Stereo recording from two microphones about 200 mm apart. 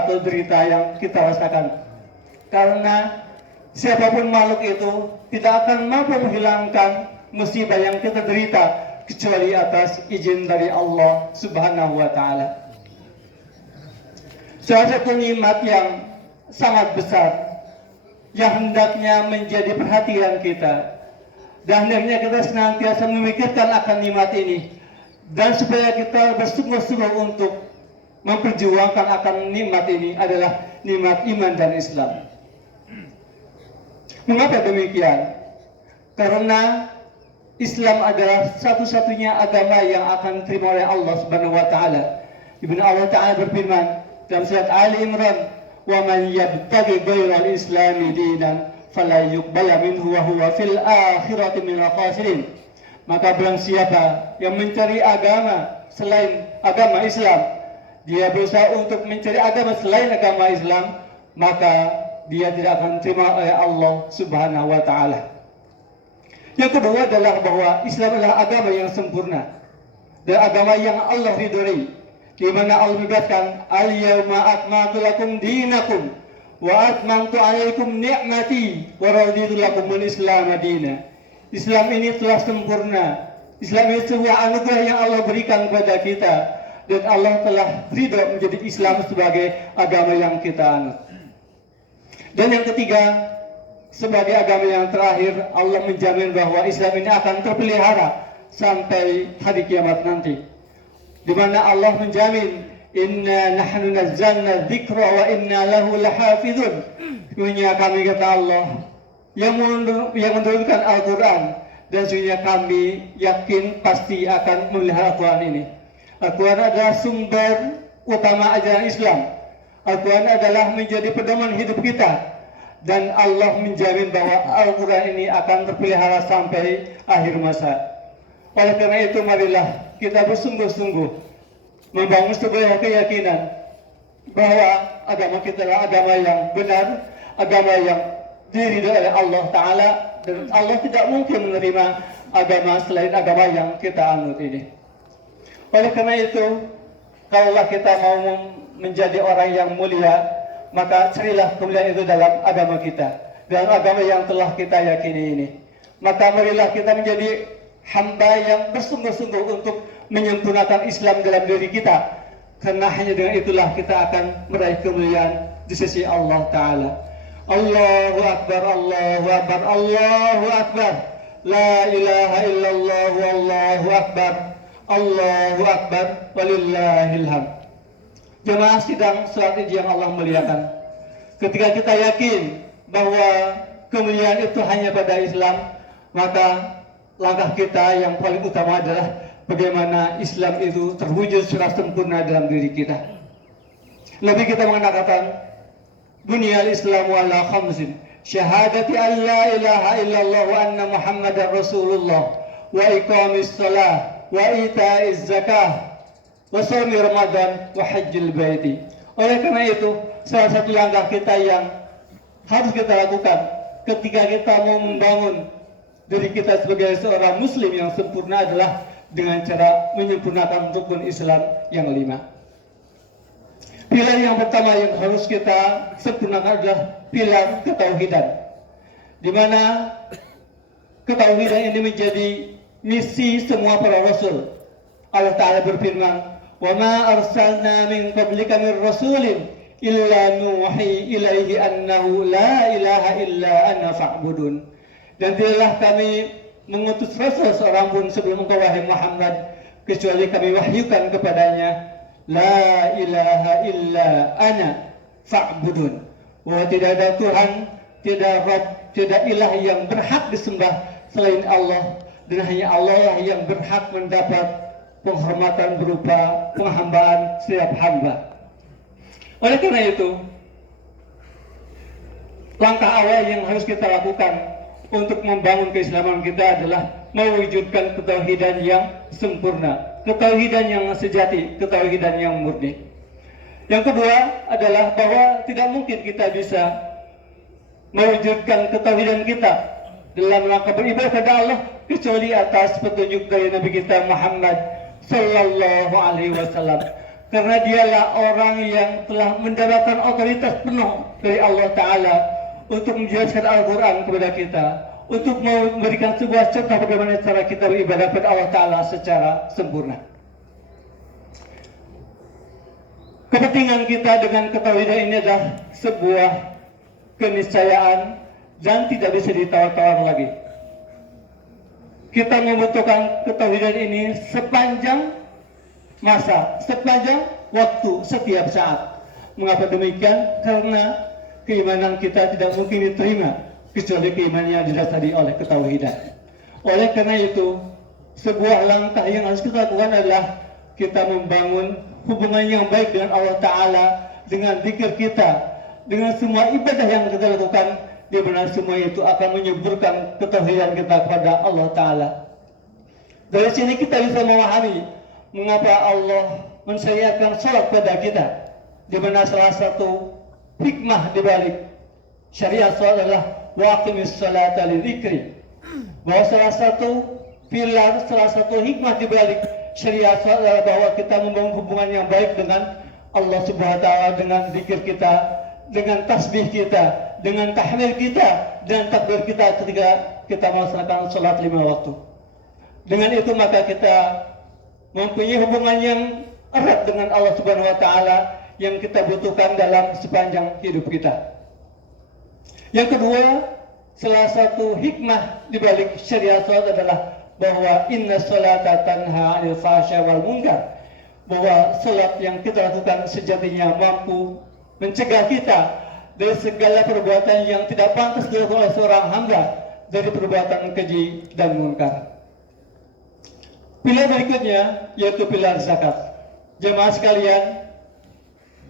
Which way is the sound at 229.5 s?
55° left (ahead or behind).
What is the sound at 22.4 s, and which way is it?
Speech, 55° left (ahead or behind).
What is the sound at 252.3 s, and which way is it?
Speech, 55° left (ahead or behind).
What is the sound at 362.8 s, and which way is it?
A man's voice, 55° left (ahead or behind).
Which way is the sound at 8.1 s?
55° left (ahead or behind).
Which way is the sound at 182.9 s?
55° left (ahead or behind).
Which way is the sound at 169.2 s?
55° left (ahead or behind).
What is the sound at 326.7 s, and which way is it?
A man's voice, 50° left (ahead or behind).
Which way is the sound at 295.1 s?
50° left (ahead or behind).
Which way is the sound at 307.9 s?
50° left (ahead or behind).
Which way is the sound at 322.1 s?
50° left (ahead or behind).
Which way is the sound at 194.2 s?
55° left (ahead or behind).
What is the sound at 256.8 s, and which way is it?
A man's voice, 55° left (ahead or behind).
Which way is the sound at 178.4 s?
55° left (ahead or behind).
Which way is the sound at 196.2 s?
55° left (ahead or behind).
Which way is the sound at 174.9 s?
55° left (ahead or behind).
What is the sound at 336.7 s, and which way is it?
A man's voice, 50° left (ahead or behind).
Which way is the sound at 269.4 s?
50° left (ahead or behind).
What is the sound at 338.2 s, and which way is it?
A man's voice, 45° left (ahead or behind).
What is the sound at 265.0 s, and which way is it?
A man's voice, 55° left (ahead or behind).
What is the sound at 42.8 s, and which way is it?
A man's voice, 50° left (ahead or behind).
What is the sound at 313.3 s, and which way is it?
A man's voice, 50° left (ahead or behind).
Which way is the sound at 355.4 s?
60° left (ahead or behind).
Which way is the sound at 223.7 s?
55° left (ahead or behind).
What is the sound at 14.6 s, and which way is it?
A man's voice, 55° left (ahead or behind).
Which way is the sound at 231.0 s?
55° left (ahead or behind).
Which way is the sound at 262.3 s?
55° left (ahead or behind).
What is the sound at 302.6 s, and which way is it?
A man's voice, 50° left (ahead or behind).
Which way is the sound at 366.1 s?
55° left (ahead or behind).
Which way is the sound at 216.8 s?
55° left (ahead or behind).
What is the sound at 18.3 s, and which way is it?
Speech, 55° left (ahead or behind).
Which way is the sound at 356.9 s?
55° left (ahead or behind).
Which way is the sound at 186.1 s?
55° left (ahead or behind).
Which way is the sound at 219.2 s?
55° left (ahead or behind).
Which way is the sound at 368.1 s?
55° left (ahead or behind).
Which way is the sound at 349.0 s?
55° left (ahead or behind).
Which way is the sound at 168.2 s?
55° left (ahead or behind).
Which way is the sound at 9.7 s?
55° left (ahead or behind).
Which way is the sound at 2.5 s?
55° left (ahead or behind).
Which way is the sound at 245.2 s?
55° left (ahead or behind).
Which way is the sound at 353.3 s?
55° left (ahead or behind).